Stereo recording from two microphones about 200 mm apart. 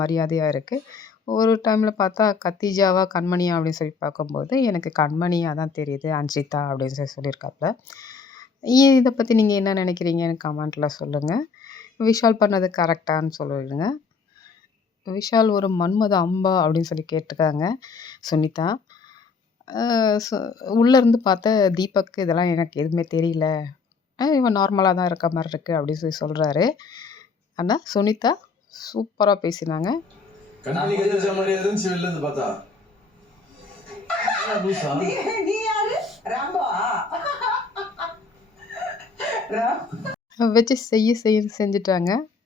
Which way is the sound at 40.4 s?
20° left (ahead or behind).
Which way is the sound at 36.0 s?
Centre (ahead or behind).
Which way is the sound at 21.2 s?
20° left (ahead or behind).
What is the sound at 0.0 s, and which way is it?
Speech, 20° left (ahead or behind).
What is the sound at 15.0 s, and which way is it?
Speech, 20° left (ahead or behind).